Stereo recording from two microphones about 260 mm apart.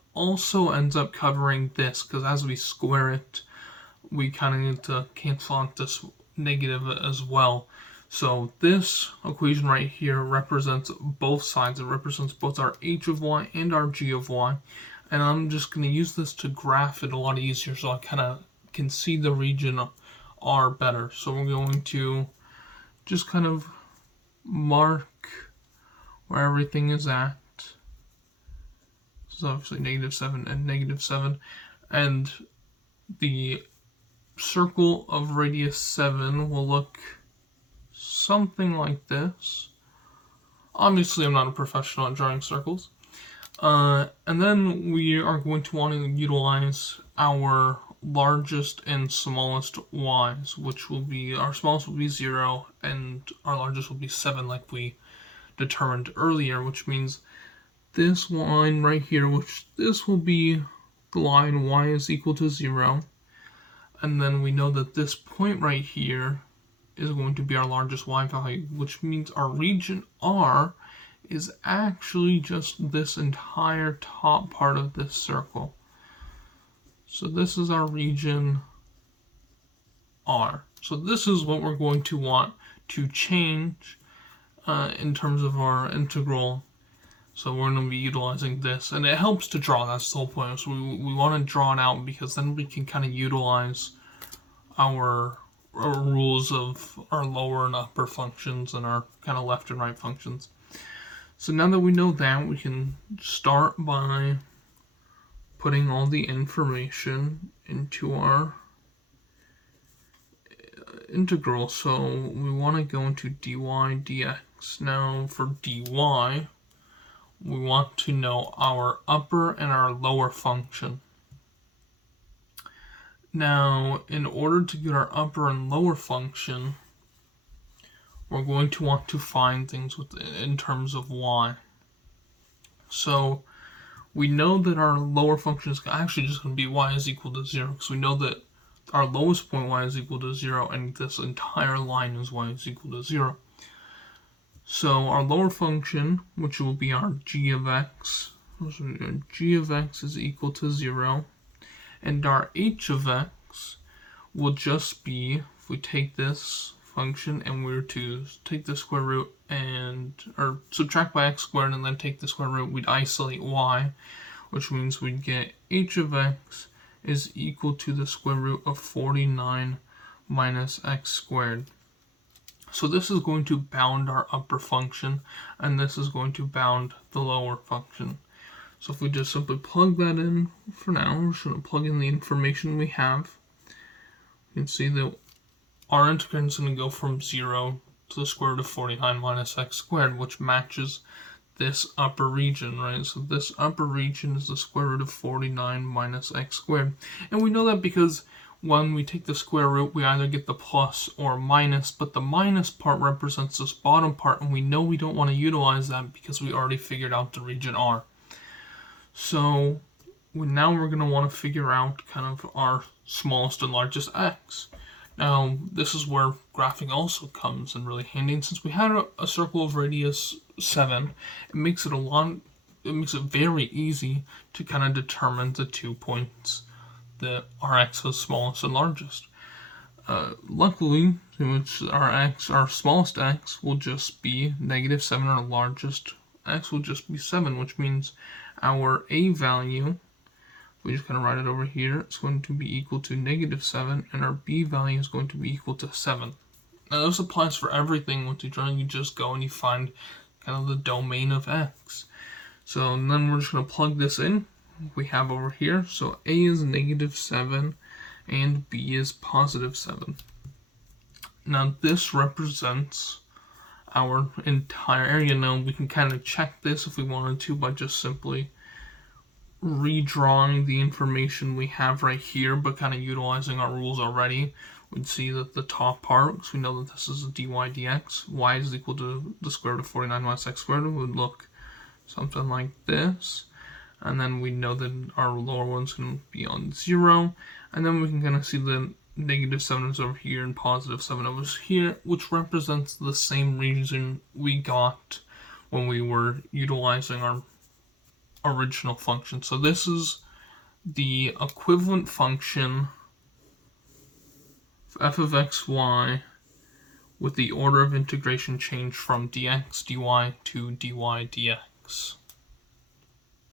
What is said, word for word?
also ends up covering this, because as we square it, we kind of need to cancel out this negative as well. So this equation right here represents both sides. It represents both our h of y and our g of y. And I'm just going to use this to graph it a lot easier so I kind of can see the region R better. So we're going to just kind of mark where everything is at. This is obviously negative seven and negative seven. And the circle of radius seven will look something like this. Obviously, I'm not a professional at drawing circles. Uh, and then we are going to want to utilize our largest and smallest y's, which will be, our smallest will be zero, and our largest will be seven, like we determined earlier, which means this line right here, which this will be the line y is equal to zero. And then we know that this point right here is going to be our largest y value, which means our region R is actually just this entire top part of this circle. So this is our region R. So this is what we're going to want to change uh, in terms of our integral. So we're going to be utilizing this, and it helps to draw. That's the whole point. So we, we want to draw it out, because then we can kind of utilize our, our rules of our lower and upper functions and our kind of left and right functions. So now that we know that, we can start by putting all the information into our integral. So we want to go into dy dx. Now for dy, we want to know our upper and our lower function. Now, in order to get our upper and lower function, we're going to want to find things with, in terms of y. So we know that our lower function is actually just going to be y is equal to zero, because we know that our lowest point y is equal to zero, and this entire line is y is equal to zero. So our lower function, which will be our g of x, g of x is equal to zero, and our h of x will just be, if we take this function and we were to take the square root and, or subtract by x squared and then take the square root, we'd isolate y, which means we'd get h of x is equal to the square root of forty-nine minus x squared. So this is going to bound our upper function, and this is going to bound the lower function. So if we just simply plug that in for now, we're just going to plug in the information we have. You can see that our integrand is going to go from zero to the square root of forty-nine minus x squared, which matches this upper region, right? So this upper region is the square root of forty-nine minus x squared. And we know that because when we take the square root, we either get the plus or minus, but the minus part represents this bottom part, and we know we don't want to utilize that because we already figured out the region R. So now we're going to want to figure out kind of our smallest and largest x. Now, this is where graphing also comes in really handy, and since we had a, a circle of radius seven, it makes it a lot, it makes it very easy to kind of determine the two points that our x is smallest and largest. Uh, luckily, which our x, our smallest x will just be negative seven, and our largest x will just be seven, which means our a value, we just kind of write it over here, it's going to be equal to negative seven, and our b value is going to be equal to seven. Now this applies for everything with Drawing. You just go and you find kind of the domain of x. So and then we're just going to plug this in. We have over here, so a is negative seven, and b is positive seven. Now this represents our entire area. Now we can kind of check this if we wanted to by just simply redrawing the information we have right here, but kind of utilizing our rules already. We'd see that the top part, because we know that this is a dy dx, y is equal to the square root of forty-nine minus x squared, would look something like this. And then we know that our lower one's going to be on zero. And then we can kind of see the negative seven is over here and positive seven over here, which represents the same region we got when we were utilizing our original function. So this is the equivalent function of f of x, y with the order of integration change from dx, dy to dy, dx.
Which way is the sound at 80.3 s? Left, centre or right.
Left.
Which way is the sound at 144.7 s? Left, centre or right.
Left.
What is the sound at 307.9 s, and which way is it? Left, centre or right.
Speech, left.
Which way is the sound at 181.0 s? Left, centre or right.
Left.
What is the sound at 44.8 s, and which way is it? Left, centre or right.
Speech, left.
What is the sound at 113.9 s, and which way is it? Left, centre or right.
Speech, left.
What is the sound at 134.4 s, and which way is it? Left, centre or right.
Speech, left.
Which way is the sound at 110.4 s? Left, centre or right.
Left.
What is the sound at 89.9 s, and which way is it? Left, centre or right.
Speech, left.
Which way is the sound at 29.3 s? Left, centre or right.
Left.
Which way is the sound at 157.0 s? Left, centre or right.
Left.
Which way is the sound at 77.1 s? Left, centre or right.
Left.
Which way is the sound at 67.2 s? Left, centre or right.
Left.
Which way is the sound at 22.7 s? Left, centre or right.
Left.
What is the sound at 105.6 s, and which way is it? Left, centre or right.
Speech, left.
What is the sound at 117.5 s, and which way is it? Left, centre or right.
Speech, left.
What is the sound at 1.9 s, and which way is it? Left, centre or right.
Speech, left.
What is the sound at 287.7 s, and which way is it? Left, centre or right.
Speech, left.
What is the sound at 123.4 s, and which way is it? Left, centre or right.
Speech, left.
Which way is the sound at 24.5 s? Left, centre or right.
Left.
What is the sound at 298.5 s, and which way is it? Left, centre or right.
Speech, left.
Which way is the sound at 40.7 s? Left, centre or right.
Left.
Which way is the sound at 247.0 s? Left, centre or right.
Left.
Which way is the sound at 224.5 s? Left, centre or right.
Left.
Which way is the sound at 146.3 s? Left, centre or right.
Left.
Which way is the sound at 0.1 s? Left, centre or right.
Left.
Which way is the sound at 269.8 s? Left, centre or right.
Left.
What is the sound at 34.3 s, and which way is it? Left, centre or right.
Speech, left.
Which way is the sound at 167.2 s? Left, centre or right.
Left.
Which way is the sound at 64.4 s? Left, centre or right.
Left.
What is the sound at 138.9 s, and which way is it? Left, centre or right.
Speech, left.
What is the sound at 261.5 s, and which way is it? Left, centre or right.
Speech, left.